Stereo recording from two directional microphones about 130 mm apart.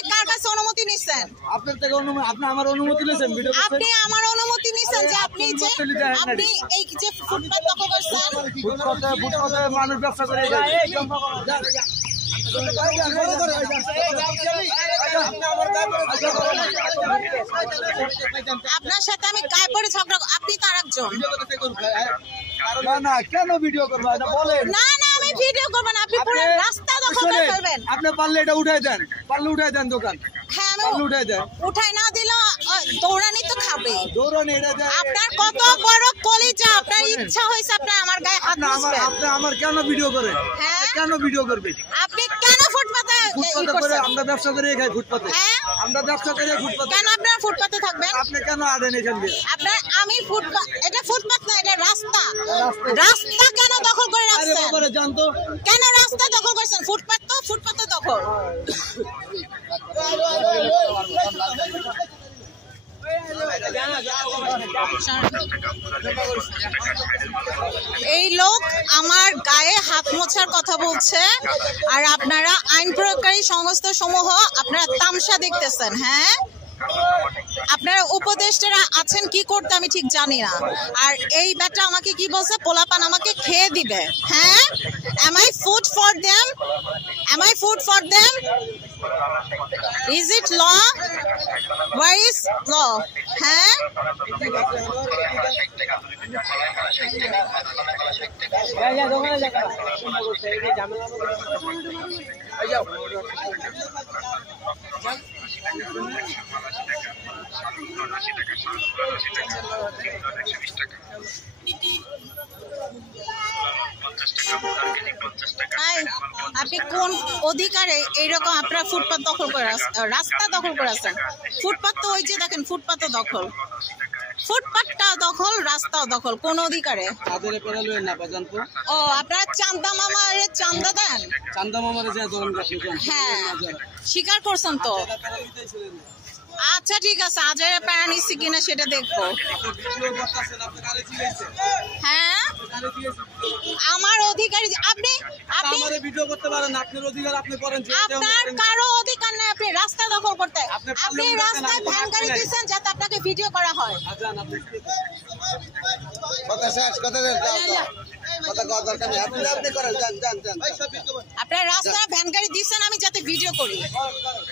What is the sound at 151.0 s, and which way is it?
Speech, 25° right (ahead or behind).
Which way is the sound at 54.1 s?
55° left (ahead or behind).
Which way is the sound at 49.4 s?
20° right (ahead or behind).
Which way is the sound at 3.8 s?
20° right (ahead or behind).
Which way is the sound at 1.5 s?
35° left (ahead or behind).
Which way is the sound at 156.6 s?
50° left (ahead or behind).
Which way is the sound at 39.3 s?
10° left (ahead or behind).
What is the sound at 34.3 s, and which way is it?
A man's voice, 40° left (ahead or behind).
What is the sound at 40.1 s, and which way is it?
A man's voice, 30° right (ahead or behind).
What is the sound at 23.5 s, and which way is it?
A man's voice, 35° left (ahead or behind).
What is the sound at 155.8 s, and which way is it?
Vehicle, 45° right (ahead or behind).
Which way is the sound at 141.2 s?
Centre (ahead or behind).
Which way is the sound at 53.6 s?
55° left (ahead or behind).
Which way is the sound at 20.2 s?
25° right (ahead or behind).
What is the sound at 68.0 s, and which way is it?
Speech, 10° right (ahead or behind).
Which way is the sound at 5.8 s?
20° left (ahead or behind).